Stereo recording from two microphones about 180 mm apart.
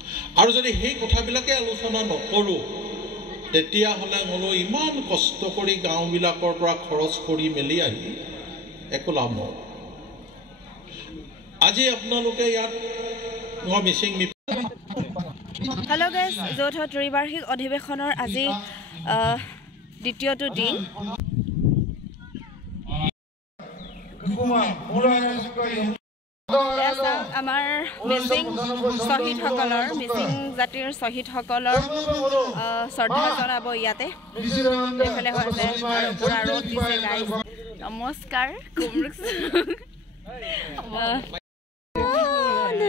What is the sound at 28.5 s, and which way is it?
A man's voice, 10° right (ahead or behind).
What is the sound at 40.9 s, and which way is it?
Speech, 15° left (ahead or behind).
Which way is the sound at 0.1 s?
60° right (ahead or behind).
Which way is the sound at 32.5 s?
10° left (ahead or behind).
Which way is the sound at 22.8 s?
50° right (ahead or behind).